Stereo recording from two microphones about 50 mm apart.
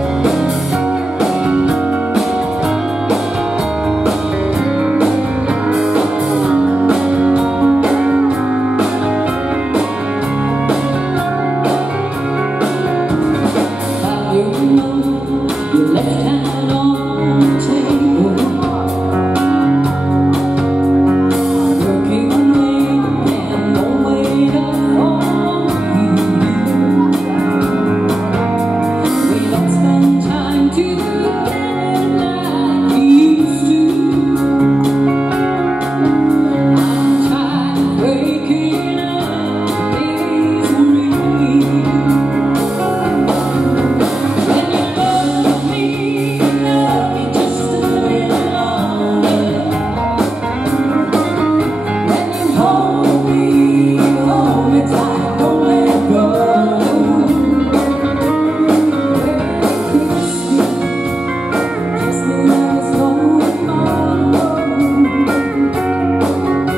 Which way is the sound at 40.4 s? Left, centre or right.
Right.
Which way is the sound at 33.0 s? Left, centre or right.
Centre.